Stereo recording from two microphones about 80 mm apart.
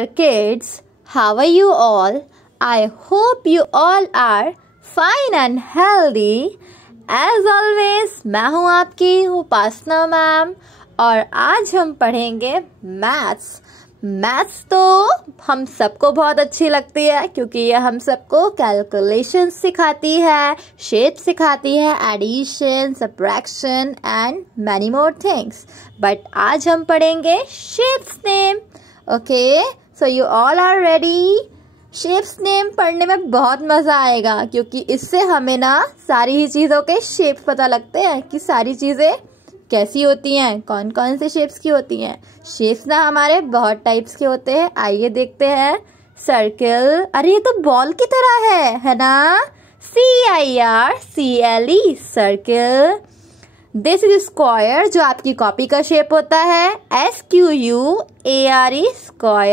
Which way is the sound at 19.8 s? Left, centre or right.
Right.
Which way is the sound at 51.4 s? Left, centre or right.
Centre.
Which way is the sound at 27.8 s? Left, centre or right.
Right.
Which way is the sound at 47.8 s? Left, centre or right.
Right.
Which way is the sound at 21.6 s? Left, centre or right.
Right.